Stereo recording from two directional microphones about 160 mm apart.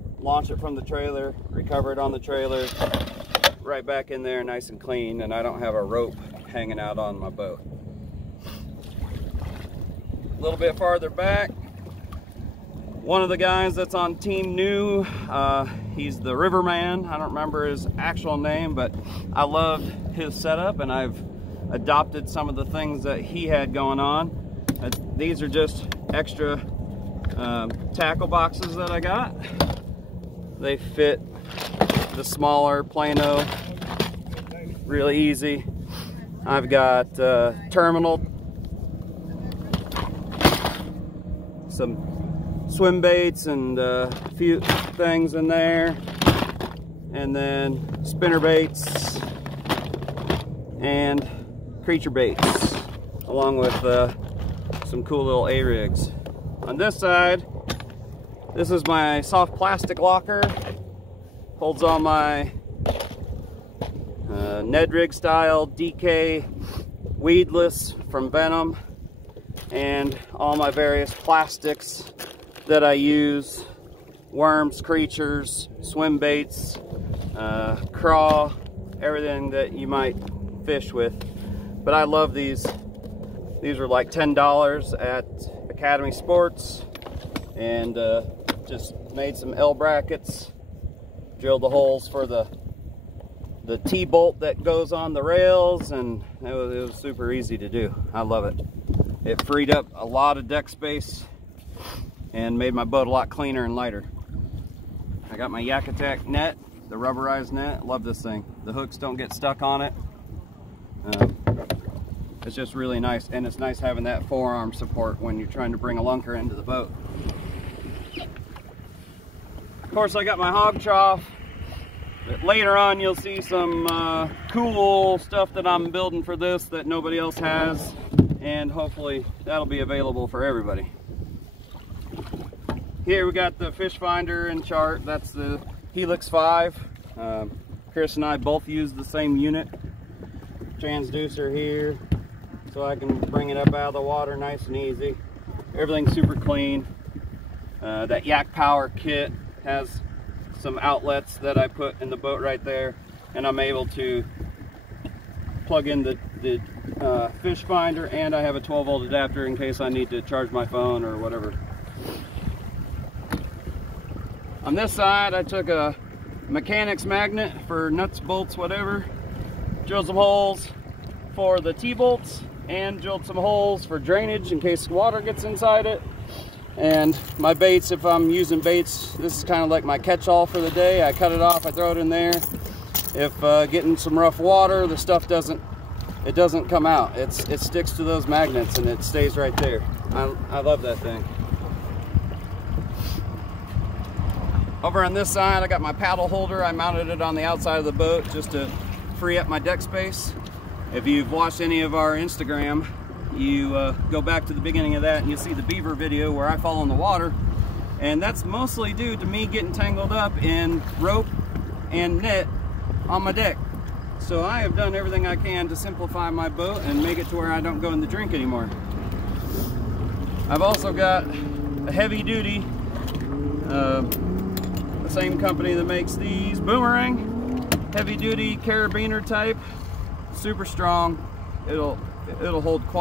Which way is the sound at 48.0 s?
15° left (ahead or behind).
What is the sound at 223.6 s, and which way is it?
Speech, 5° right (ahead or behind).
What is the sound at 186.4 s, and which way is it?
Speech, 30° right (ahead or behind).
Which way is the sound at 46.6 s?
15° left (ahead or behind).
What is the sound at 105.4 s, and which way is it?
Speech, 10° left (ahead or behind).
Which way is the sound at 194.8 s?
Centre (ahead or behind).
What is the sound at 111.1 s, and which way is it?
Speech, 20° left (ahead or behind).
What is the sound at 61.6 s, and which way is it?
Speech, centre (ahead or behind).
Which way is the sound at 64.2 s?
5° left (ahead or behind).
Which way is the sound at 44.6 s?
Centre (ahead or behind).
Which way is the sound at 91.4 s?
25° right (ahead or behind).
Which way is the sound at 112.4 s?
Centre (ahead or behind).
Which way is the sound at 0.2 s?
10° left (ahead or behind).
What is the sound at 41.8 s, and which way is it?
Speech, 15° left (ahead or behind).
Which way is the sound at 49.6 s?
Centre (ahead or behind).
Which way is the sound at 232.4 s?
10° right (ahead or behind).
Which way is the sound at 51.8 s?
15° left (ahead or behind).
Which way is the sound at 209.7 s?
10° right (ahead or behind).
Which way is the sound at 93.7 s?
25° right (ahead or behind).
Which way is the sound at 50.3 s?
15° left (ahead or behind).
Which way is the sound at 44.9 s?
15° left (ahead or behind).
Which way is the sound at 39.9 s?
15° left (ahead or behind).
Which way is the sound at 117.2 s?
50° left (ahead or behind).